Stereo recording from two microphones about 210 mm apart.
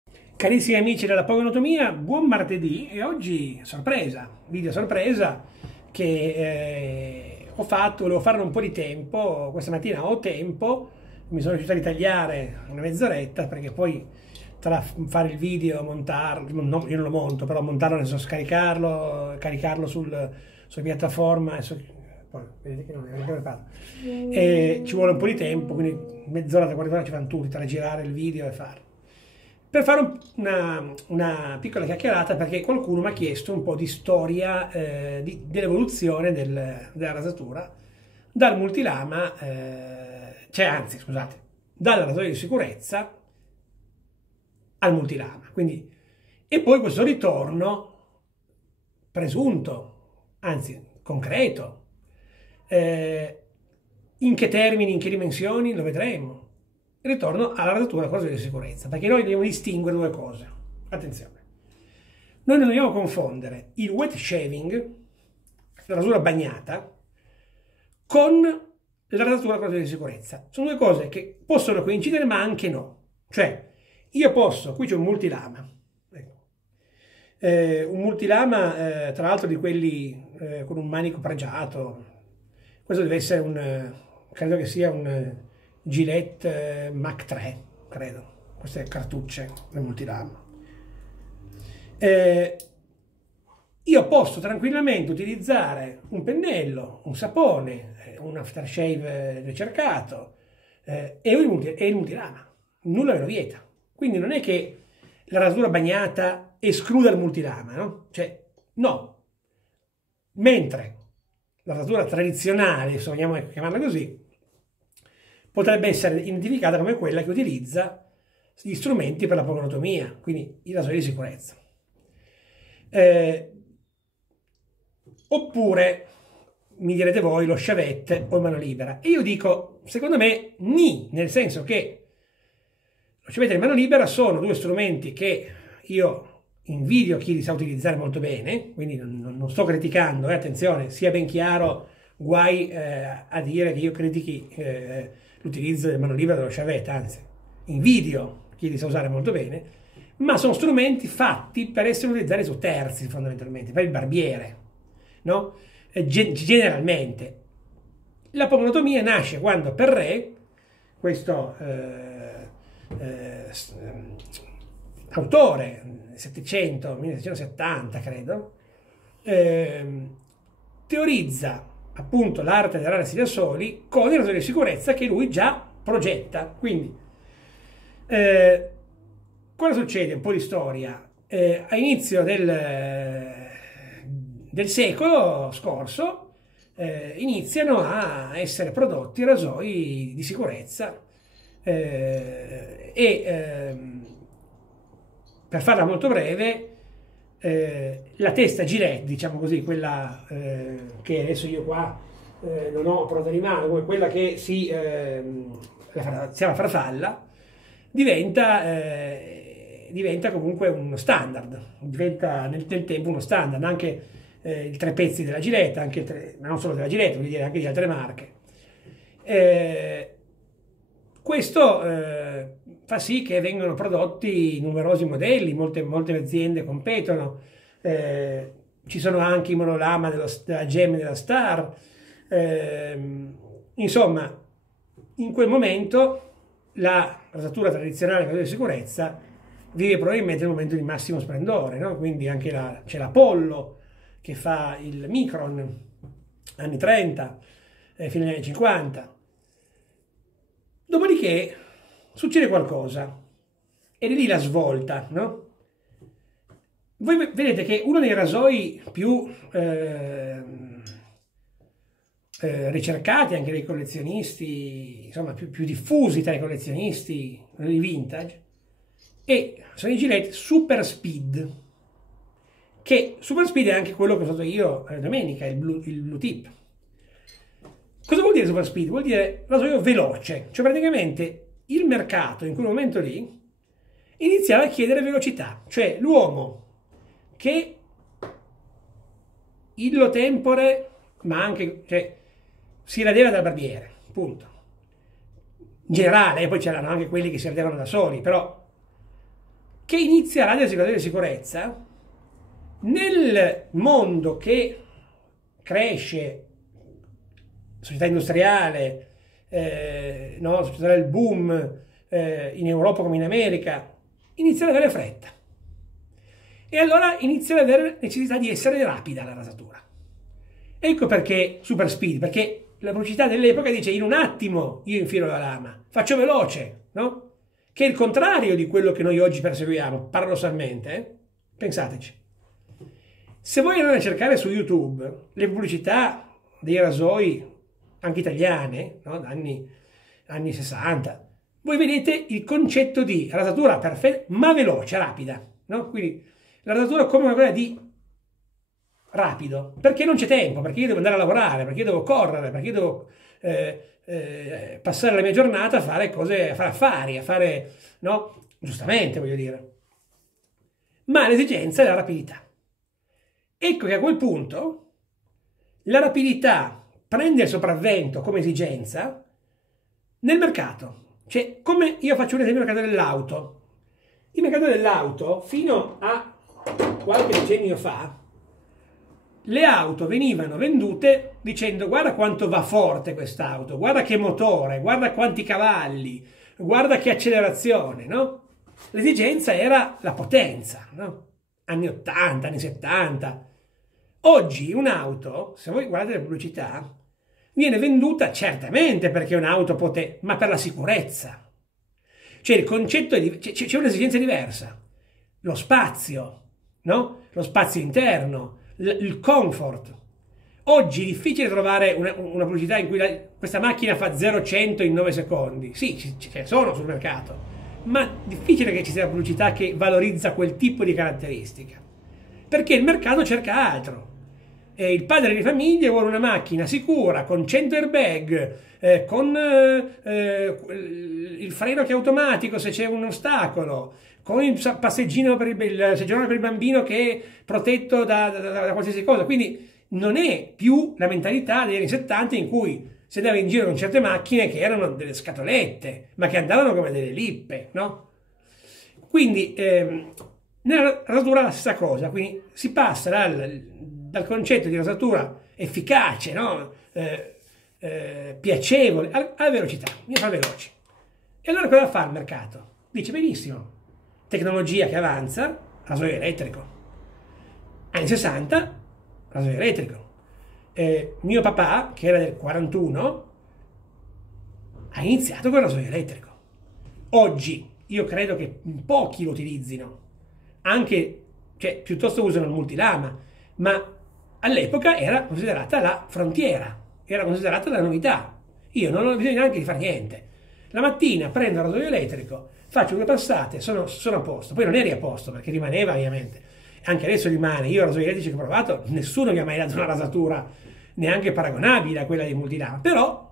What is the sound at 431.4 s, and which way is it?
A man's voice, centre (ahead or behind).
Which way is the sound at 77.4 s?
Centre (ahead or behind).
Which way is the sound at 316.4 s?
Centre (ahead or behind).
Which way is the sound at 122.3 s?
5° right (ahead or behind).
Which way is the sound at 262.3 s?
Centre (ahead or behind).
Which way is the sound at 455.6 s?
Centre (ahead or behind).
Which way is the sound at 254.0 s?
Centre (ahead or behind).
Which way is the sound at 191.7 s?
Centre (ahead or behind).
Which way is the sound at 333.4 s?
Centre (ahead or behind).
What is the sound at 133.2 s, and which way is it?
A man's voice, centre (ahead or behind).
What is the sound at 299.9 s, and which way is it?
Speech, centre (ahead or behind).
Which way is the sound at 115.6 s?
5° right (ahead or behind).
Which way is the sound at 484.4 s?
Centre (ahead or behind).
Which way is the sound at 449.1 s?
Centre (ahead or behind).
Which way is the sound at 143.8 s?
Centre (ahead or behind).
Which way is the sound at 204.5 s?
35° right (ahead or behind).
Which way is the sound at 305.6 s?
5° right (ahead or behind).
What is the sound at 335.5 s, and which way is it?
Speech, centre (ahead or behind).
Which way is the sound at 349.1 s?
5° right (ahead or behind).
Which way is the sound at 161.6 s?
Centre (ahead or behind).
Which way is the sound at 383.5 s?
Centre (ahead or behind).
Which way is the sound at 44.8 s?
Centre (ahead or behind).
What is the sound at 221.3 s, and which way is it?
A man's voice, centre (ahead or behind).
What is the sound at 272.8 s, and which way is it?
A man's voice, centre (ahead or behind).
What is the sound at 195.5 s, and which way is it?
Speech, 5° right (ahead or behind).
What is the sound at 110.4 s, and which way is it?
Speech, centre (ahead or behind).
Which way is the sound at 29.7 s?
Centre (ahead or behind).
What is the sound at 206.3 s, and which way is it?
Speech, 5° right (ahead or behind).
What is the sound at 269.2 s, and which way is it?
A man's voice, centre (ahead or behind).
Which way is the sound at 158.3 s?
Centre (ahead or behind).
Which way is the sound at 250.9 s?
Centre (ahead or behind).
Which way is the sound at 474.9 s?
Centre (ahead or behind).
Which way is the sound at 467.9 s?
Centre (ahead or behind).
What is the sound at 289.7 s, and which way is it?
A man's voice, centre (ahead or behind).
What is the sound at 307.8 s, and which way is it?
Speech, centre (ahead or behind).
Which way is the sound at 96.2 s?
5° right (ahead or behind).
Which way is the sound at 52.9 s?
5° left (ahead or behind).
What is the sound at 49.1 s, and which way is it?
Speech, centre (ahead or behind).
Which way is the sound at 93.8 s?
Centre (ahead or behind).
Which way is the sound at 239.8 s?
Centre (ahead or behind).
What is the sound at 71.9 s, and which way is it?
Speech, centre (ahead or behind).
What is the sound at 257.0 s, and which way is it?
Speech, centre (ahead or behind).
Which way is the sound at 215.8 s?
Centre (ahead or behind).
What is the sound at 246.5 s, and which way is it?
Speech, centre (ahead or behind).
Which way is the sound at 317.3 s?
Centre (ahead or behind).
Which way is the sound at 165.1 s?
Centre (ahead or behind).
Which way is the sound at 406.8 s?
Centre (ahead or behind).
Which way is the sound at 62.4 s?
10° left (ahead or behind).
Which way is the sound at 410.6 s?
Centre (ahead or behind).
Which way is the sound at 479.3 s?
Centre (ahead or behind).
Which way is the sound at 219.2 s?
Centre (ahead or behind).